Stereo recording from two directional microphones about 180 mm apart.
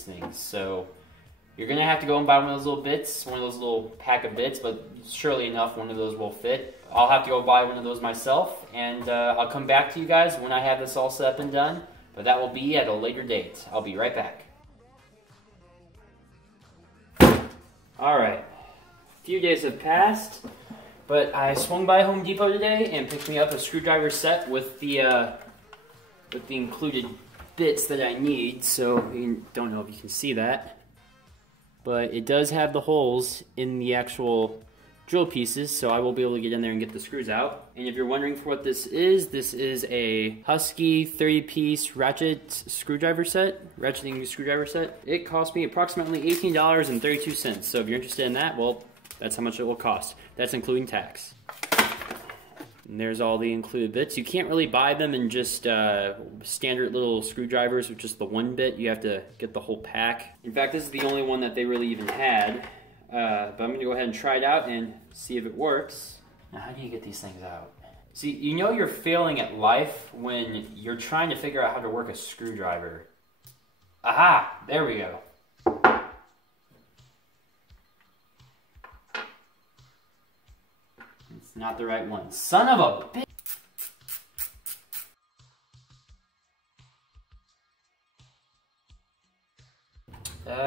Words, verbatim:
things. So you're going to have to go and buy one of those little bits, one of those little pack of bits, but surely enough, one of those will fit. I'll have to go buy one of those myself, and uh, I'll come back to you guys when I have this all set up and done, but that will be at a later date. I'll be right back. Alright, a few days have passed, but I swung by Home Depot today and picked me up a screwdriver set with the, uh, with the included bits that I need, so I don't know if you can see that. But it does have the holes in the actual drill pieces, so I will be able to get in there and get the screws out. And if you're wondering for what this is, this is a Husky thirty piece ratchet screwdriver set, ratcheting screwdriver set. It cost me approximately eighteen dollars and thirty-two cents, so if you're interested in that, well, that's how much it will cost. That's including tax. And there's all the included bits. You can't really buy them in just uh, standard little screwdrivers with just the one bit. You have to get the whole pack. In fact, this is the only one that they really even had. Uh, but I'm going to go ahead and try it out and see if it works. Now, how do you get these things out? See, you know you're failing at life when you're trying to figure out how to work a screwdriver. Aha! There we go. It's not the right one. Son of a bitch!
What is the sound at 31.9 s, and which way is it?
Speech, 40° right (ahead or behind).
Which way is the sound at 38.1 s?
40° right (ahead or behind).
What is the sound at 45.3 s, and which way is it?
Speech, 50° right (ahead or behind).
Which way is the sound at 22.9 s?
20° right (ahead or behind).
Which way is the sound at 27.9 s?
35° right (ahead or behind).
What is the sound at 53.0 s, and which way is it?
Speech, 50° right (ahead or behind).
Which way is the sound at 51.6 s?
Centre (ahead or behind).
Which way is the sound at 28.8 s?
55° right (ahead or behind).